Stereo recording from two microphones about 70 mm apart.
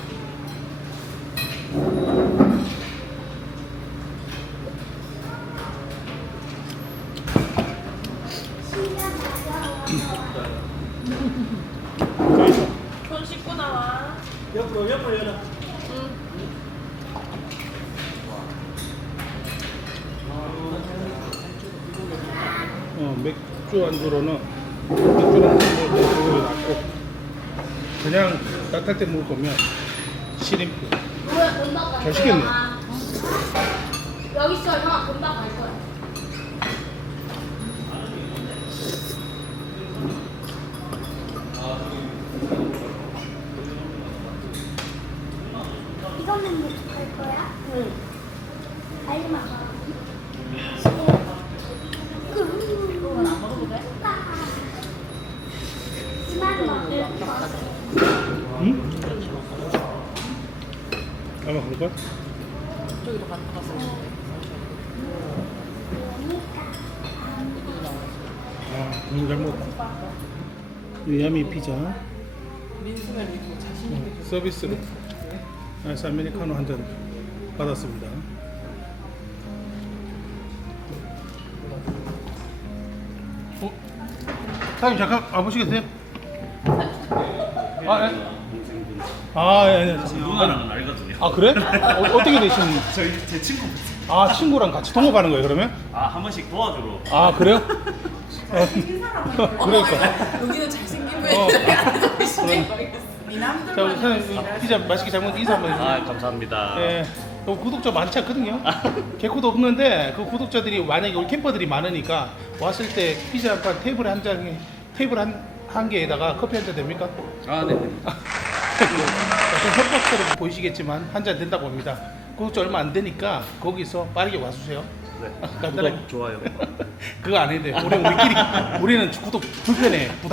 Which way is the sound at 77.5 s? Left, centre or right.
Centre.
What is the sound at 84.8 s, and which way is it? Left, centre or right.
Speech, centre.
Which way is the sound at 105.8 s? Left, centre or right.
Centre.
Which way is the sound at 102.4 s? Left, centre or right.
Right.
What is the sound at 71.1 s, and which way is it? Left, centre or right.
Speech, centre.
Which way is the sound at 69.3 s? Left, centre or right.
Centre.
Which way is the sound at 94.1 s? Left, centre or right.
Centre.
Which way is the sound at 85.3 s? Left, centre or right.
Centre.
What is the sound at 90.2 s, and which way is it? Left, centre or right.
A man's voice, right.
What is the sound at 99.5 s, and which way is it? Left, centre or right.
Speech, left.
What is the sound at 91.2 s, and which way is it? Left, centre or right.
Speech, centre.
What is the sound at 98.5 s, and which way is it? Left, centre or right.
Speech, centre.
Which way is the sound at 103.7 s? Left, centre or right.
Centre.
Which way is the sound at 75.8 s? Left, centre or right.
Centre.